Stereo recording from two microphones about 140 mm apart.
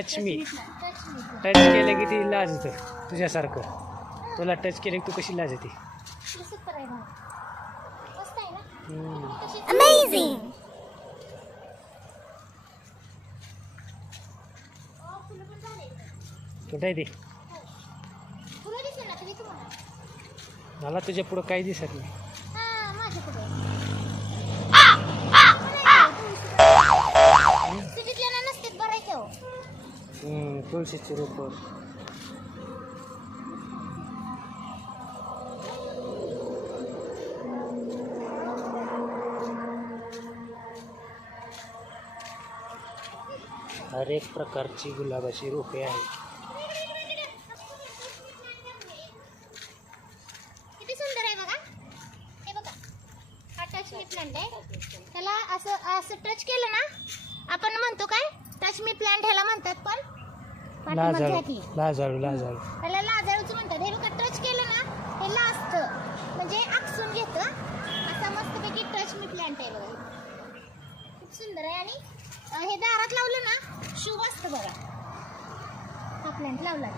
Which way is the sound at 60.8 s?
10° right (ahead or behind).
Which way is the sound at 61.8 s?
5° right (ahead or behind).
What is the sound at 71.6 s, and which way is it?
A child's voice, 20° right (ahead or behind).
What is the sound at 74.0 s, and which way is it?
A child's voice, 45° right (ahead or behind).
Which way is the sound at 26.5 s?
Centre (ahead or behind).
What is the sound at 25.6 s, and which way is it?
Crow, 25° left (ahead or behind).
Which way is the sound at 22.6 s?
15° left (ahead or behind).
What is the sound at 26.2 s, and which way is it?
Boing, 10° left (ahead or behind).